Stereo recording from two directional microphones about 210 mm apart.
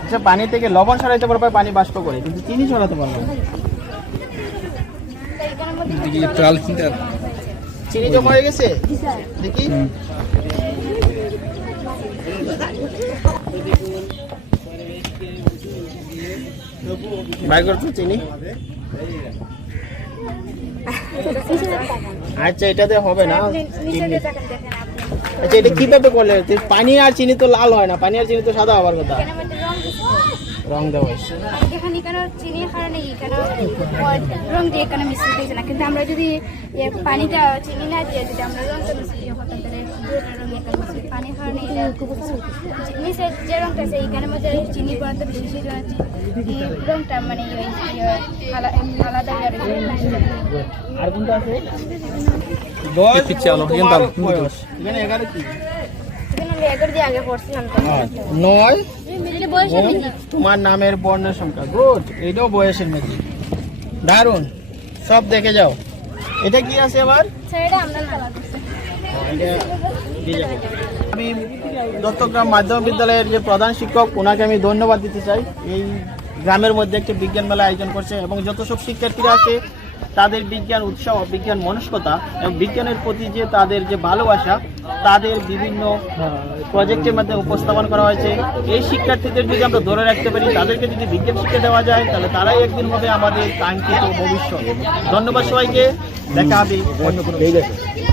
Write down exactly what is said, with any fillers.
আচ্ছা, পানি থেকে লবণ সরাইতে পারবে পানি বাষ্প করে, কিন্তু চিনি সরাতে পারবে না। চিনি জমা হয়ে গেছে, দেখি বাই করছো চিনি। আচ্ছা, এটাতে হবে না। আচ্ছা, এটা কিভাবে করলে? পানি আর চিনি তো লাল হয় না, পানি আর চিনি তো সাদা হওয়ার কথা। রং দেওয়া হয়েছে এখানে কেন? চিনির কারণে কেন রং দিয়ে কেন মিশ্রিত হয়েছে না? কিন্তু আমরা যদি পানিটা চিনি না দিয়ে যদি আমরা রংটা মিশ্রিত করতাম তাহলে রং এখানে মিশ্রিত, পানির কারণে নিচের যে রংটা আছে এইখানের মধ্যে চিনি পড়াতে বেশি সেই রংটা মানে আলাদা। আর কোনটা আছে? এখানে এগারো কি নয় তোমার নামের বর্ণের সংখ্যা। গুড, এটাও বয়সের মেজি, দারুন। সব দেখে যাও। এটা কি আছে আবার? আমি দত্তগ্রাম মাধ্যমিক বিদ্যালয়ের যে প্রধান শিক্ষক, ওনাকে আমি ধন্যবাদ দিতে চাই। এই গ্রামের মধ্যে একটি বিজ্ঞান মেলা আয়োজন করছে এবং যত সব শিক্ষার্থীরা আছে তাদের বিজ্ঞান উৎসাহ, বিজ্ঞান মনস্কতা এবং বিজ্ঞানের প্রতি যে তাদের যে ভালোবাসা, তাদের বিভিন্ন প্রজেক্টের মাধ্যমে উপস্থাপন করা হয়েছে। এই শিক্ষার্থীদের যদি আমরা ধরে রাখতে পারি, তাদেরকে যদি বিজ্ঞান শিক্ষা দেওয়া যায়, তাহলে তারাই একদিন হবে আমাদের কাঙ্ক্ষিত ভবিষ্যৎ। ধন্যবাদ সবাইকে, দেখা হবে অন্য কোনো।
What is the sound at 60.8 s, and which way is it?
Speech, 45° left (ahead or behind).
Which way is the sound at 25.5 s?
40° left (ahead or behind).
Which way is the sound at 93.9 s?
35° left (ahead or behind).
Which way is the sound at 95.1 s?
Centre (ahead or behind).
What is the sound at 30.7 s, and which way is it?
Speech, 30° left (ahead or behind).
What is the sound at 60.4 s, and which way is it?
Speech, 65° left (ahead or behind).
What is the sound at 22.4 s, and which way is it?
Speech, 45° left (ahead or behind).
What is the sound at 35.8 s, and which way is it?
A woman's voice, 15° left (ahead or behind).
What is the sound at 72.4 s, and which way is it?
A man's voice, 15° left (ahead or behind).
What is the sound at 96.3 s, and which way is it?
Speech, 15° left (ahead or behind).